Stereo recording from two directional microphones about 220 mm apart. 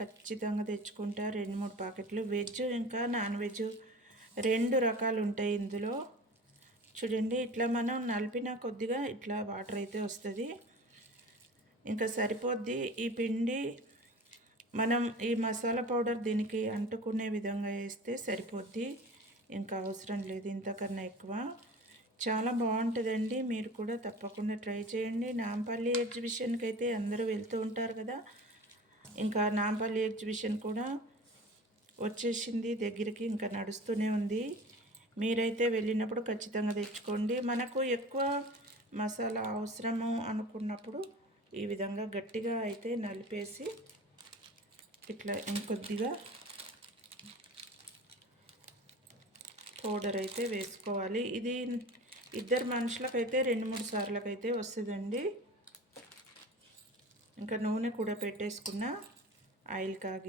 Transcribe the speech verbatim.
ఖచ్చితంగా తెచ్చుకుంటా రెండు మూడు ప్యాకెట్లు. వెజ్ ఇంకా నాన్ వెజ్ రెండు రకాలు ఉంటాయి ఇందులో. చూడండి ఇట్లా మనం నలిపిన కొద్దిగా ఇట్లా వాటర్ అయితే వస్తుంది, ఇంకా సరిపోద్ది. ఈ పిండి మనం ఈ మసాలా పౌడర్ దీనికి అంటుకునే విధంగా వేస్తే సరిపోద్ది, ఇంకా అవసరం లేదు ఇంతకన్నా ఎక్కువ. చాలా బాగుంటుందండి, మీరు కూడా తప్పకుండా ట్రై చేయండి. నాంపల్లి ఎగ్జిబిషన్కి అయితే అందరూ వెళ్తూ ఉంటారు కదా, ఇంకా నాంపల్లి ఎగ్జిబిషన్ కూడా వచ్చేసింది దగ్గరికి, ఇంకా నడుస్తూనే ఉంది. మీరైతే వెళ్ళినప్పుడు ఖచ్చితంగా తెచ్చుకోండి. మనకు ఎక్కువ మసాలా అవసరము అనుకున్నప్పుడు ఈ విధంగా గట్టిగా అయితే నలిపేసి ఇట్లా ఇంకొద్దిగా పౌడర్ అయితే వేసుకోవాలి. ఇది ఇద్దరు మనుషులకైతే రెండు మూడు సార్లకైతే వస్తుందండి. ఇంకా నూనె కూడా పెట్టేసుకున్న, ఆయిల్ కాగి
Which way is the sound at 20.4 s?
35° right (ahead or behind).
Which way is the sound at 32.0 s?
35° right (ahead or behind).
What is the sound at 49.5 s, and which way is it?
Typing, 30° right (ahead or behind).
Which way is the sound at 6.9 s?
35° right (ahead or behind).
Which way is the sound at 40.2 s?
30° right (ahead or behind).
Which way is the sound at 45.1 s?
35° right (ahead or behind).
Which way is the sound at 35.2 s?
35° right (ahead or behind).